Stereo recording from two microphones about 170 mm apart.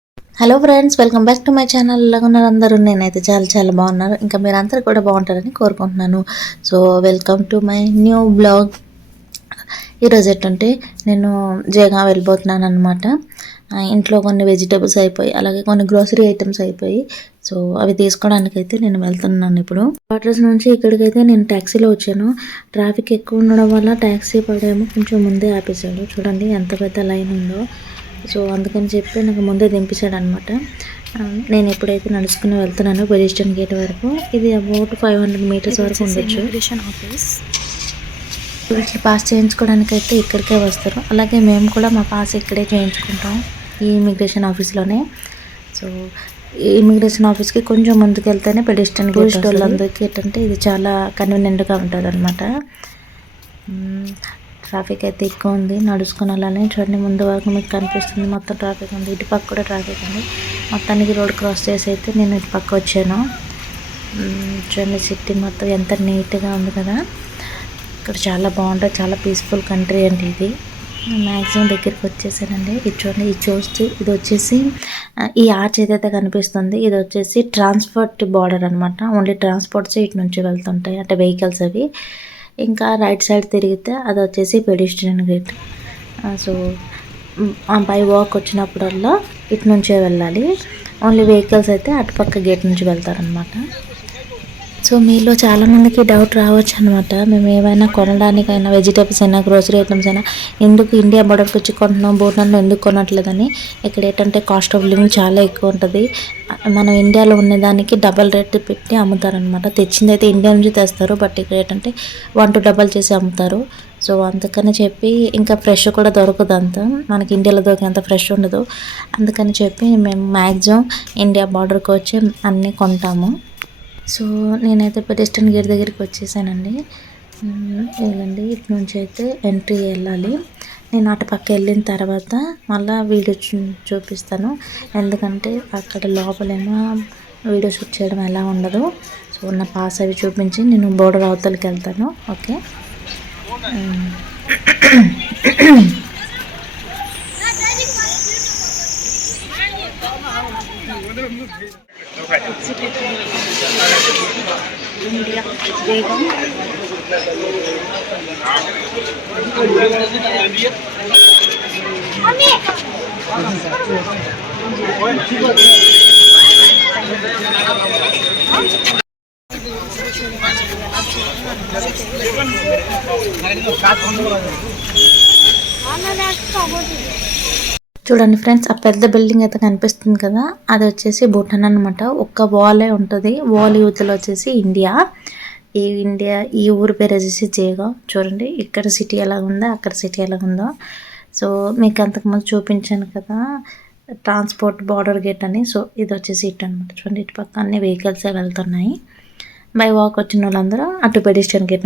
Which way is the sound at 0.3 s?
25° right (ahead or behind).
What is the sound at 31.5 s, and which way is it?
Speech, 10° right (ahead or behind).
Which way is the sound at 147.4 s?
75° right (ahead or behind).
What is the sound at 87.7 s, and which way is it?
A woman's voice, 10° right (ahead or behind).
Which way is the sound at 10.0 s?
20° right (ahead or behind).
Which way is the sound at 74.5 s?
5° right (ahead or behind).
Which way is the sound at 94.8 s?
45° right (ahead or behind).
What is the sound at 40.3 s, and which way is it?
Speech, 30° right (ahead or behind).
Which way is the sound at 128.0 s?
15° right (ahead or behind).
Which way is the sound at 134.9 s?
15° right (ahead or behind).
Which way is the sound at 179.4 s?
20° right (ahead or behind).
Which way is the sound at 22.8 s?
10° right (ahead or behind).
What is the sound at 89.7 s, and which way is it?
A woman's voice, 10° right (ahead or behind).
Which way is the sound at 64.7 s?
5° right (ahead or behind).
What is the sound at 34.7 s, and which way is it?
Speech, 5° right (ahead or behind).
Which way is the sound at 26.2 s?
10° right (ahead or behind).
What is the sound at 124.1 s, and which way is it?
Speech, 25° right (ahead or behind).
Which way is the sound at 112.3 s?
30° right (ahead or behind).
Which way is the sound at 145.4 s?
10° right (ahead or behind).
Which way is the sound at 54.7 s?
15° right (ahead or behind).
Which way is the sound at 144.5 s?
15° right (ahead or behind).